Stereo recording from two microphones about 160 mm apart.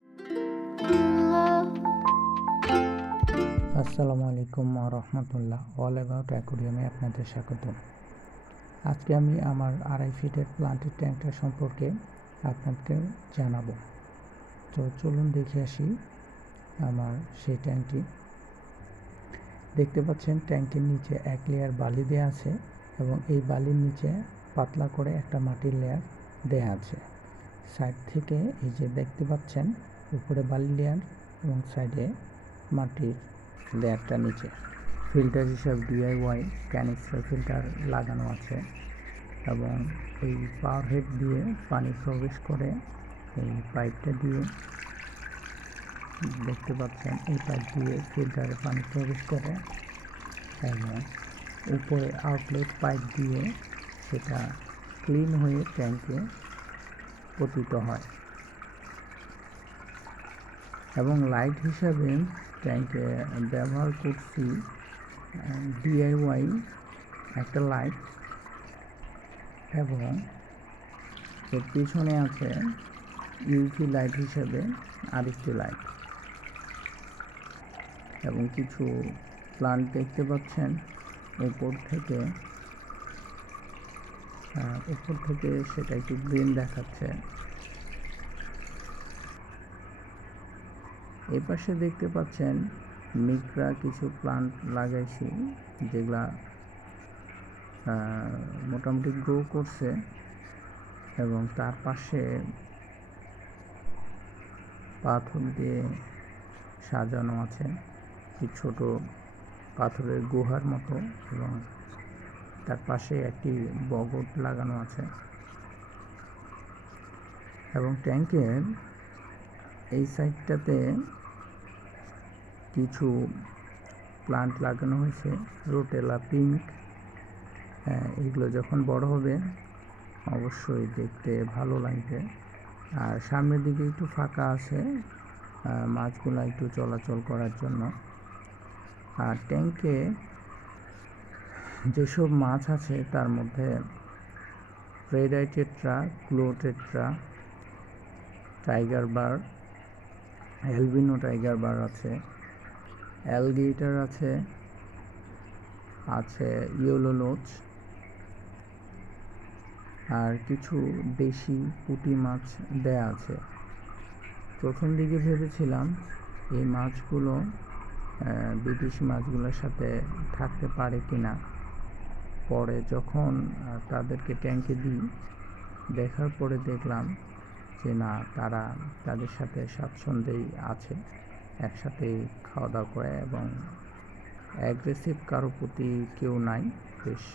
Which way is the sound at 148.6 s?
15° right (ahead or behind).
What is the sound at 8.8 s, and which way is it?
Speech, 25° right (ahead or behind).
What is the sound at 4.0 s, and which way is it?
Speech, 25° right (ahead or behind).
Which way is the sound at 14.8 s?
30° right (ahead or behind).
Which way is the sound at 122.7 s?
15° right (ahead or behind).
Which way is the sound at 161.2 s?
15° right (ahead or behind).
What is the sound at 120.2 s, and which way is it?
Speech, 15° right (ahead or behind).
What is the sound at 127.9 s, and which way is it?
Speech, 15° right (ahead or behind).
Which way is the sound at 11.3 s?
25° right (ahead or behind).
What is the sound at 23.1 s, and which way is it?
Speech, 30° right (ahead or behind).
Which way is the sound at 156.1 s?
15° right (ahead or behind).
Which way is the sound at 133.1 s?
20° right (ahead or behind).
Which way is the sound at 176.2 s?
10° right (ahead or behind).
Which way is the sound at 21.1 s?
25° right (ahead or behind).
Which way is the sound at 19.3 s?
30° right (ahead or behind).